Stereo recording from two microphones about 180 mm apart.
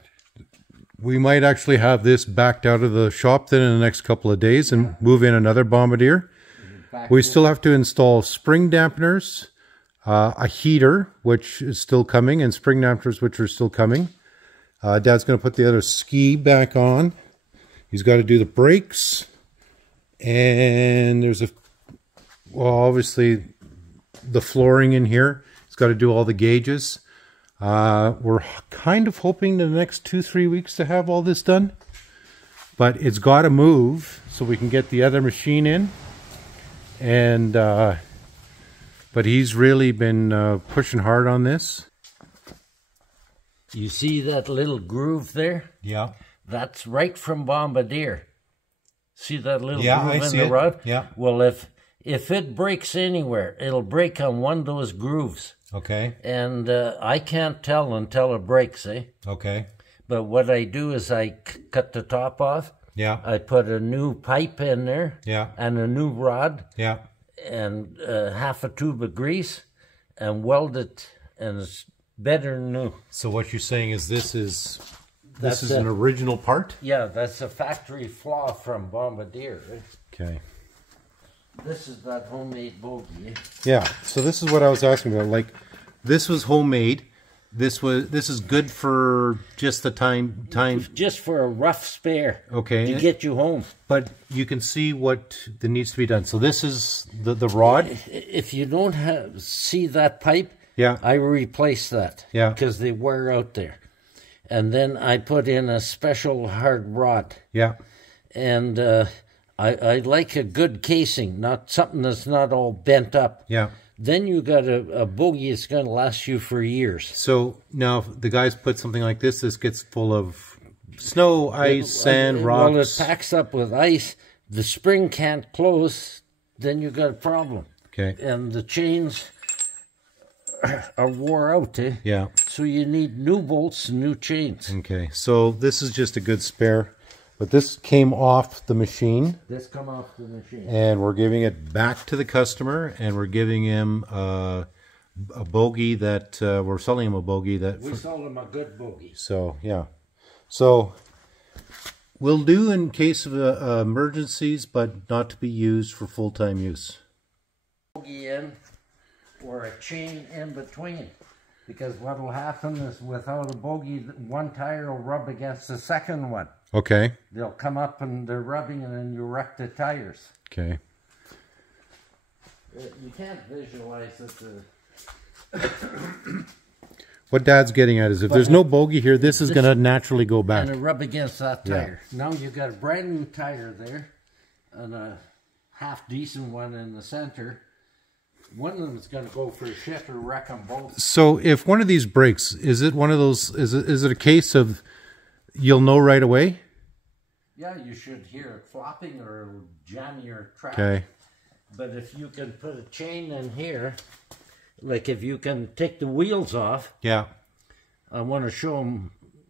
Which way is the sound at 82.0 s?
15° right (ahead or behind).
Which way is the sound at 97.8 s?
40° right (ahead or behind).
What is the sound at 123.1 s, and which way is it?
Speech, 55° right (ahead or behind).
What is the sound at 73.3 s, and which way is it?
Speech, 35° right (ahead or behind).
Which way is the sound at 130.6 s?
75° right (ahead or behind).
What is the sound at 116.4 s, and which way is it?
Speech, 50° right (ahead or behind).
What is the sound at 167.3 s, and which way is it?
A man's voice, 15° left (ahead or behind).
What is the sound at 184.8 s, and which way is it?
Speech, 50° right (ahead or behind).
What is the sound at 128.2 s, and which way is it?
Speech, 70° right (ahead or behind).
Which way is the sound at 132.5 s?
75° right (ahead or behind).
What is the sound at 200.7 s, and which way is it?
Speech, 5° right (ahead or behind).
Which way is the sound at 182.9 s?
25° right (ahead or behind).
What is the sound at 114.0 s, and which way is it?
Speech, 60° right (ahead or behind).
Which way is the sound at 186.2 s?
50° right (ahead or behind).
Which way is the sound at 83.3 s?
5° right (ahead or behind).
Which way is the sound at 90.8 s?
45° right (ahead or behind).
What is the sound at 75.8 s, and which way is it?
Speech, 25° right (ahead or behind).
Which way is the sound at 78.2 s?
25° left (ahead or behind).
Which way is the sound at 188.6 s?
55° right (ahead or behind).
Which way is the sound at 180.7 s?
60° right (ahead or behind).